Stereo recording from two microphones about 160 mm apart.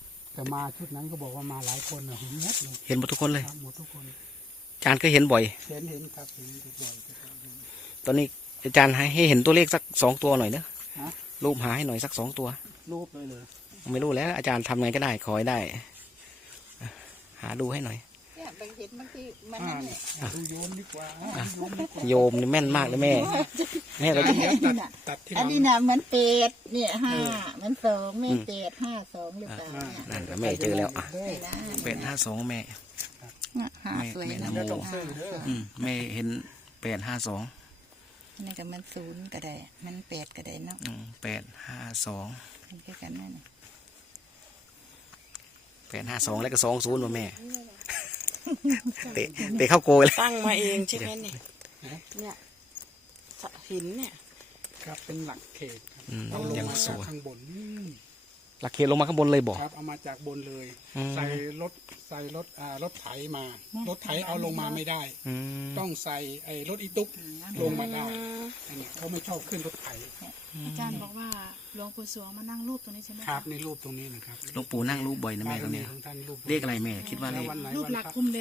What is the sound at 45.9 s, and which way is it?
Speech, centre (ahead or behind).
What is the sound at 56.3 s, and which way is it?
Speech, 45° right (ahead or behind).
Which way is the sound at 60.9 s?
15° right (ahead or behind).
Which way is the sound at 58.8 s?
25° right (ahead or behind).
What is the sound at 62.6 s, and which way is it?
Speech, 50° right (ahead or behind).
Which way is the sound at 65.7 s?
55° right (ahead or behind).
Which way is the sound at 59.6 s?
60° right (ahead or behind).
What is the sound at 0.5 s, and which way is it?
Speech, 20° right (ahead or behind).